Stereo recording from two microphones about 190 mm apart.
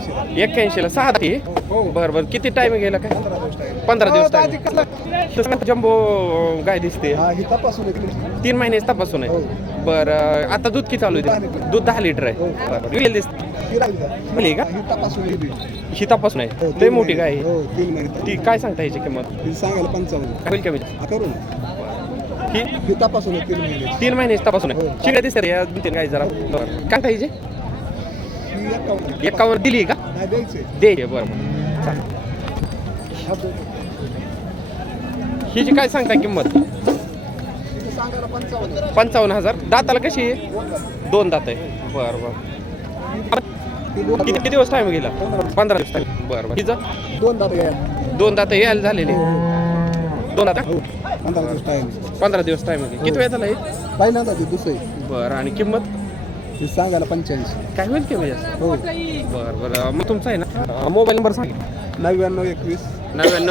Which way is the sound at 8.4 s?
10° left (ahead or behind).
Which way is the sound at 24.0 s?
5° left (ahead or behind).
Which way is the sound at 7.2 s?
45° right (ahead or behind).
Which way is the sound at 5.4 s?
10° left (ahead or behind).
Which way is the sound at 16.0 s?
5° left (ahead or behind).